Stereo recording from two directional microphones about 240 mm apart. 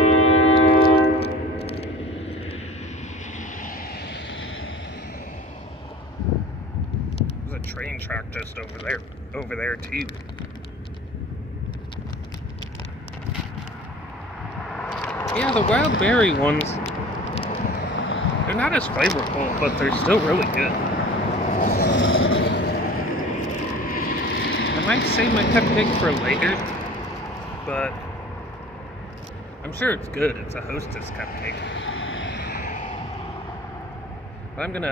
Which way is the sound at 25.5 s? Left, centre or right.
Centre.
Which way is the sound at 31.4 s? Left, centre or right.
Left.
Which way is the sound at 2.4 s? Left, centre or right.
Left.